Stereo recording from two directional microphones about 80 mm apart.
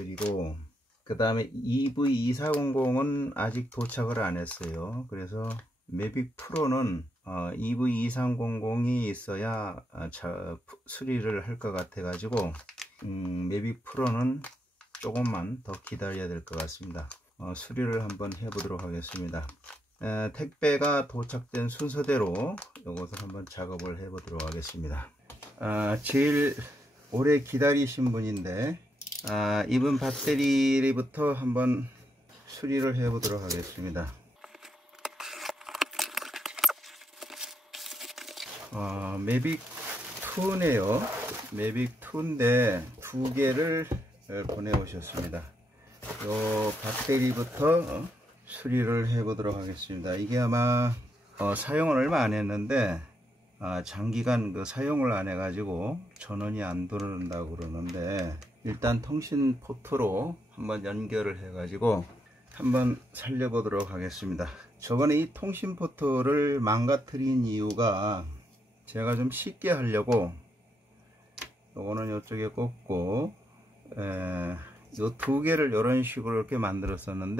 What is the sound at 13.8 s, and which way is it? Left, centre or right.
Speech, centre.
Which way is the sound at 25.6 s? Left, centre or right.
Right.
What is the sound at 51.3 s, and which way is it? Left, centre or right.
Speech, centre.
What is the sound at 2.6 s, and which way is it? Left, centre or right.
Speech, left.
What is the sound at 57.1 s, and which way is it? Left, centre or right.
Speech, right.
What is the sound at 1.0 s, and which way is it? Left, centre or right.
Speech, left.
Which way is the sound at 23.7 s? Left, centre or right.
Centre.